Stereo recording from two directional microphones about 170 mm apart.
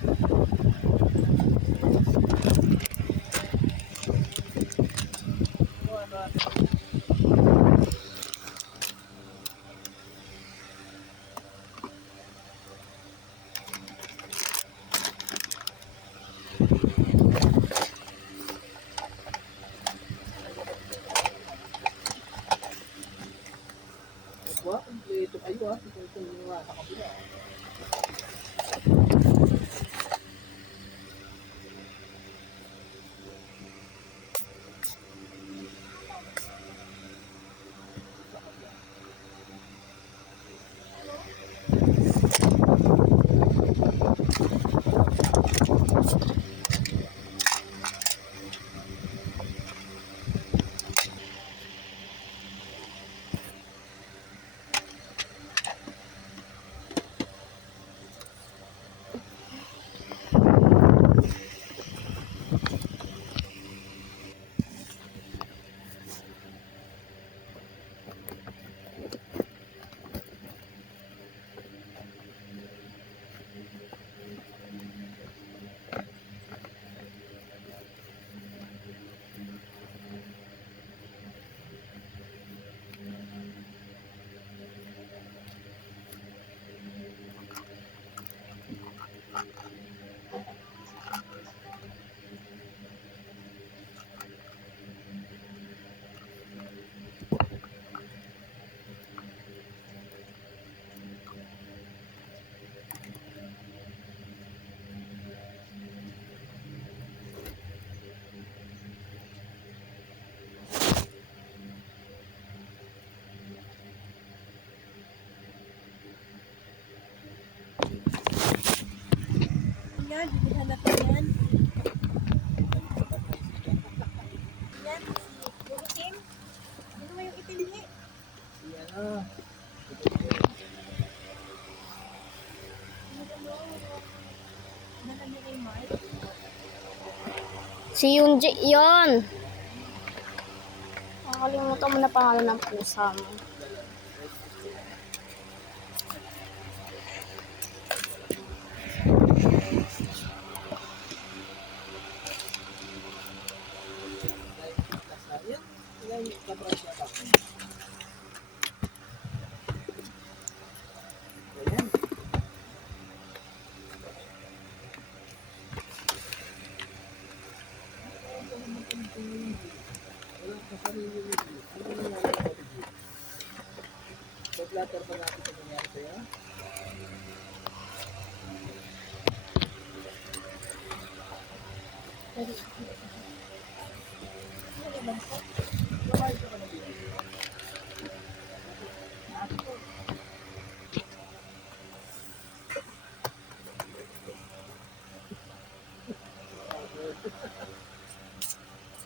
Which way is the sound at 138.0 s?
50° left (ahead or behind).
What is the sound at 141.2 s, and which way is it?
A woman's voice, 25° left (ahead or behind).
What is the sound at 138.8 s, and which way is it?
A woman's voice, 40° left (ahead or behind).